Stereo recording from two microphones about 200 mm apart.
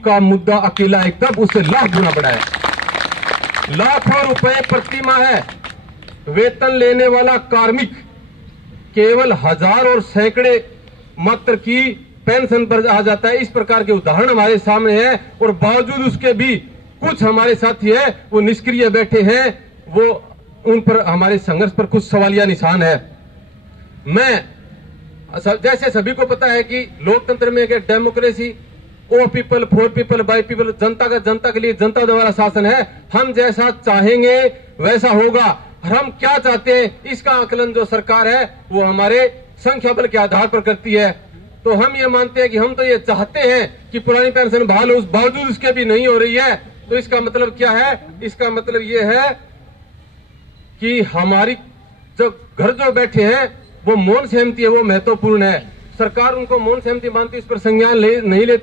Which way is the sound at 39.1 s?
55° right (ahead or behind).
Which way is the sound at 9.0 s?
50° right (ahead or behind).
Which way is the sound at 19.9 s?
55° right (ahead or behind).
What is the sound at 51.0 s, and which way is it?
A man's voice, 50° right (ahead or behind).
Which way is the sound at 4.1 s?
55° right (ahead or behind).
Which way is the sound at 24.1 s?
55° right (ahead or behind).